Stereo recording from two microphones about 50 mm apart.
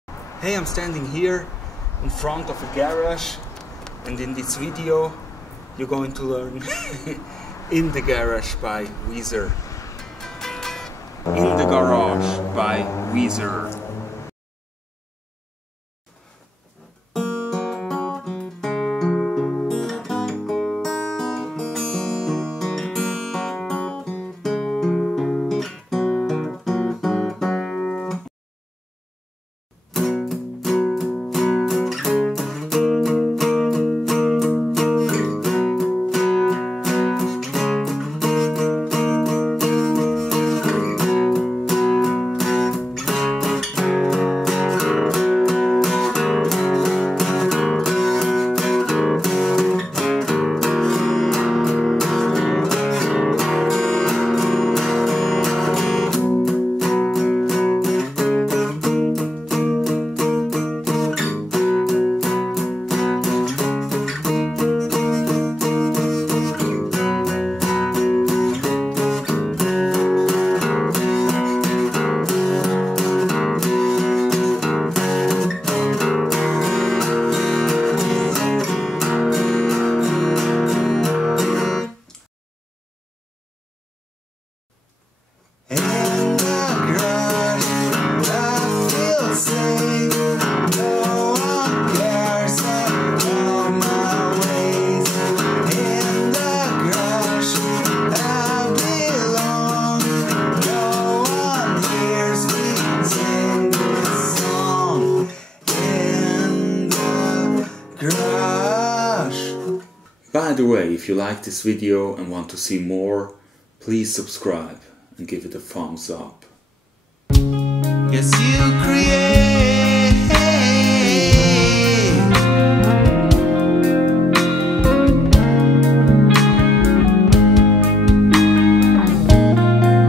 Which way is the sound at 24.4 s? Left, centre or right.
Centre.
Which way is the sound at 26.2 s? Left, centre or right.
Centre.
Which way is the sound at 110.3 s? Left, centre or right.
Centre.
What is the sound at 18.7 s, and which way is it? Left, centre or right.
Music, centre.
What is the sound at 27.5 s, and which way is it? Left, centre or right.
Music, centre.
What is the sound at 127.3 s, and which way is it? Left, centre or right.
Music, centre.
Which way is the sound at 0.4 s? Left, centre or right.
Centre.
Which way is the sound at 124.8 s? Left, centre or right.
Centre.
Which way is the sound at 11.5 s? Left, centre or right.
Centre.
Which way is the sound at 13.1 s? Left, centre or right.
Centre.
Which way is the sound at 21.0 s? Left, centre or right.
Centre.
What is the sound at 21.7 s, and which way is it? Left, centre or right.
Music, centre.